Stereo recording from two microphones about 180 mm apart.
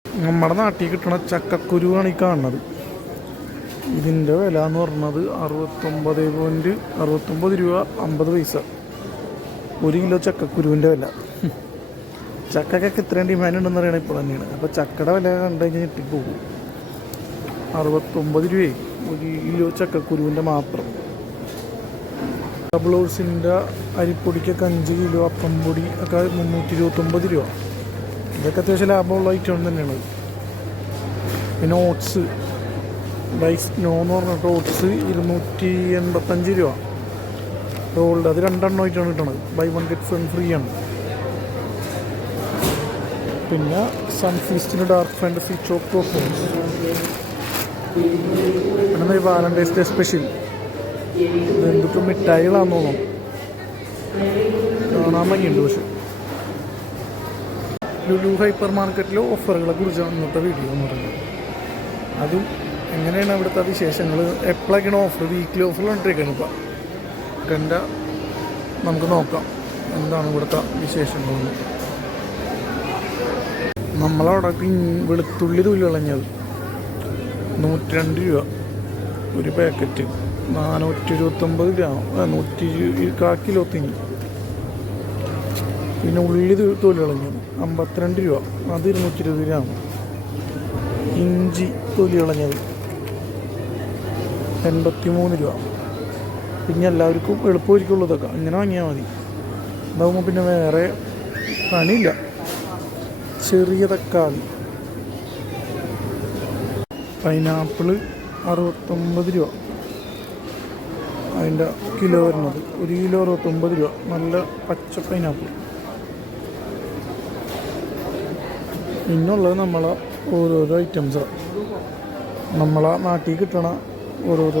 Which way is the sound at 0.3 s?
5° right (ahead or behind).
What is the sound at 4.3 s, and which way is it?
Speech, 10° left (ahead or behind).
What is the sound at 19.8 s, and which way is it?
Speech, 5° left (ahead or behind).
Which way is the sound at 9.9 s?
5° left (ahead or behind).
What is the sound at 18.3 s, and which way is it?
Speech, 5° left (ahead or behind).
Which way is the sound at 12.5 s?
10° left (ahead or behind).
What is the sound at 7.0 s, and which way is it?
Speech, 5° left (ahead or behind).